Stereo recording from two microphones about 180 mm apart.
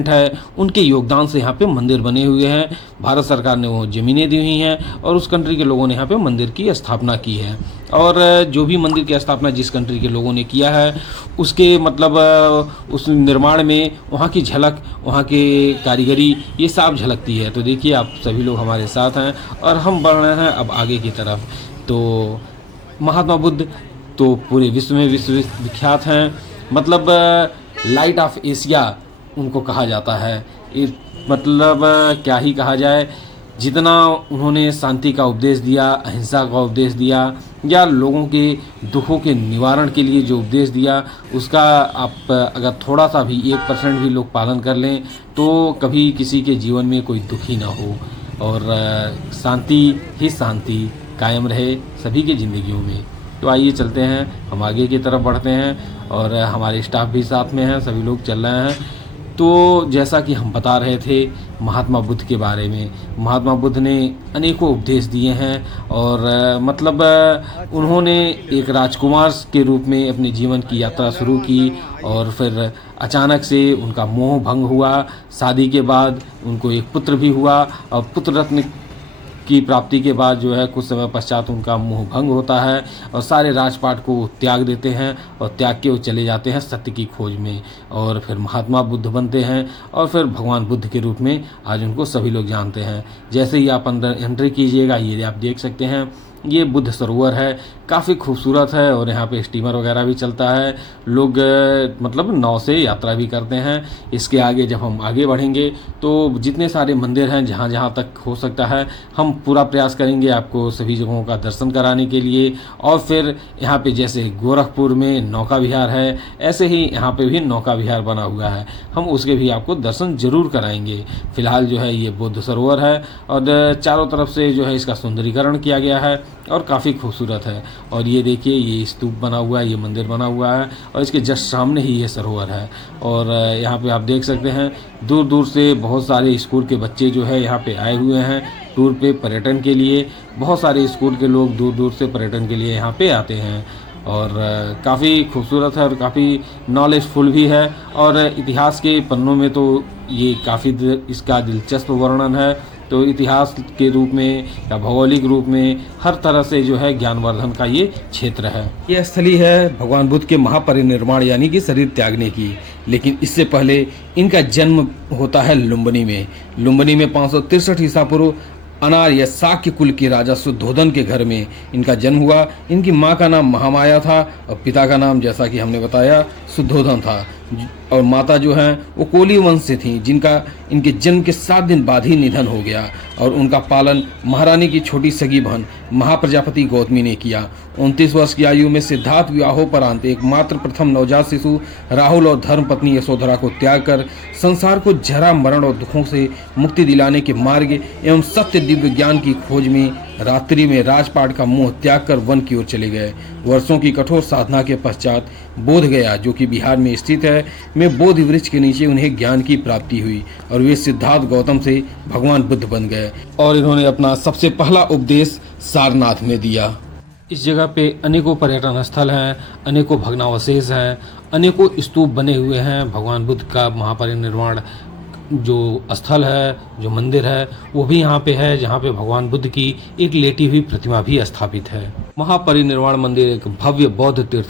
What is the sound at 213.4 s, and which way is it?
A man's voice, 35° left (ahead or behind).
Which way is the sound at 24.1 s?
35° left (ahead or behind).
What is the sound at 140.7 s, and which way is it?
Speech, 25° left (ahead or behind).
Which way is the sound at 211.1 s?
60° left (ahead or behind).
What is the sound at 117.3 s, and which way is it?
A man's voice, 30° left (ahead or behind).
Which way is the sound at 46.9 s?
25° left (ahead or behind).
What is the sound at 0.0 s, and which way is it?
Speech, 35° left (ahead or behind).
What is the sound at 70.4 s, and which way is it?
A man's voice, 25° left (ahead or behind).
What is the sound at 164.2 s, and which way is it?
A man's voice, 50° left (ahead or behind).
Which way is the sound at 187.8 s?
50° left (ahead or behind).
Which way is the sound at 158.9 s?
45° left (ahead or behind).